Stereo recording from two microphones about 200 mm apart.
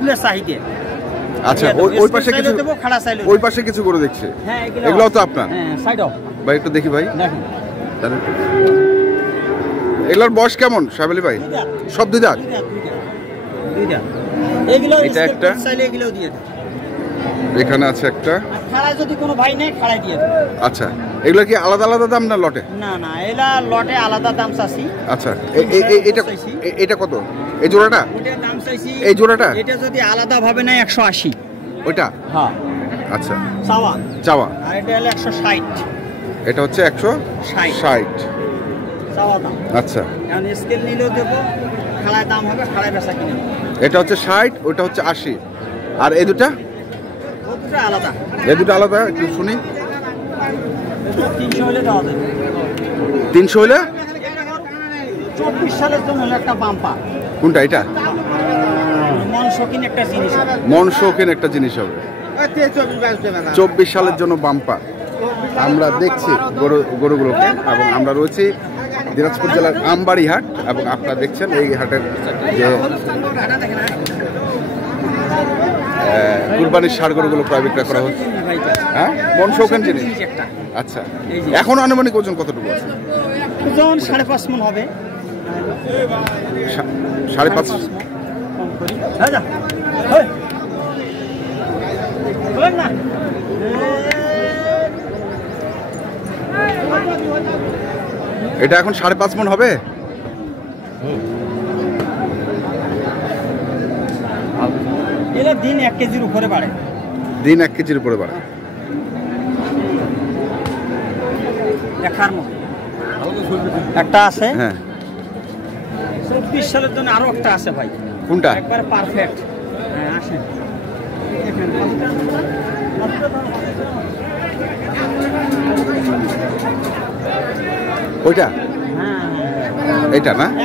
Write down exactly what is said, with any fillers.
সাইডে আচ্ছা ওই পাশে কিছু দেব খাড়া চাইলে ওই পাশে কিছু করে দেখছে হ্যাঁ এগুলো তো আপনার হ্যাঁ সাইডও ভাই একটু দেখি ভাই দেখেন তাহলে এগুলোর বয়স কেমন শাবলি ভাই সব দুই দাঁত দুই দাঁত এগুলো এটা একটা চাইলে এগুলো দিয়ে দেন এখানে আছে একটা খাড়া যদি কোনো ভাই নেই খাড়াই দিয়ে দেন আচ্ছা এগুলো কি আলাদা আলাদা দাম না লটে না না এলা লটে আলাদা দাম চাইছি আচ্ছা এটা এটা কত এই জোড়াটা এটা দাম চাইছি এই জোড়াটা এটা যদি আলাদা ভাবে না একশো আশি ওইটা হ্যাঁ আচ্ছা চাওয়া চাওয়া আর এটা হলো একশো ষাট এটা হচ্ছে একশো ষাট চাওয়া দাম আচ্ছা কারণ স্কেল নিলেও দেব খাড়ায় দাম হবে খাড়ায় বেচা কিনে এটা হচ্ছে ষাট ওটা হচ্ছে আশি আর এই দুটো ও দুটো আলাদা এই দুটো আলাদা একটু শুনি তিনশো হলে দাও দেন তিনশো হলে চব্বিশ সালের জন্য হলো একটা বাম্পা কোনটা এটা মন শৌখিন একটা জিনিস মন শৌখিন একটা জিনিস হবে চব্বিশ সালের জন্য বাম্পা আমরা দেখছি গরু গরুগুলোকে এবং আমরা রয়েছি দিনাজপুর জেলার আমবাড়ি হাট এবং আপনারা দেখছেন এই হাটের যে কুরবানির ষাঁড় গরুগুলো প্রায় বিক্রয় করা হচ্ছে হ্যাঁ মন শৌখিন জিনিস আচ্ছা এখন আনুমানিক ওজন কতটুকু আছে ওজন সাড়ে পাঁচ মণ হবে সাড়ে পাঁচ এটা এখন সাড়ে পাঁচ মণ হবে এটা দিন এক কেজির উপরে বাড়ে দিন এক কেজির উপরে বাড়ে দেখার মতো একটা আছে হ্যাঁ চব্বিশ সালের জন্য আরো একটা আছে ভাই কোনটা একবারে পারফেক্ট হ্যাঁ আসেন ওইটা হ্যাঁ এটা না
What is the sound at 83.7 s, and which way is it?
Speech, 45° left (ahead or behind).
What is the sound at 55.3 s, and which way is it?
Speech, 20° left (ahead or behind).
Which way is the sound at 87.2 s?
10° left (ahead or behind).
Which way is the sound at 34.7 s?
50° left (ahead or behind).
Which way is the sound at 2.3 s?
5° right (ahead or behind).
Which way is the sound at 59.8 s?
45° left (ahead or behind).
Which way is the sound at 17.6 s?
Centre (ahead or behind).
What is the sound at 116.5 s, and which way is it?
A man's voice, 55° left (ahead or behind).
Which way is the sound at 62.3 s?
55° right (ahead or behind).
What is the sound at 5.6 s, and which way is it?
Speech, 25° right (ahead or behind).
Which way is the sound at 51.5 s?
30° left (ahead or behind).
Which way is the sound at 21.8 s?
Centre (ahead or behind).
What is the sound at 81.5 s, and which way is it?
A man's voice, centre (ahead or behind).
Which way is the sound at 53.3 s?
Centre (ahead or behind).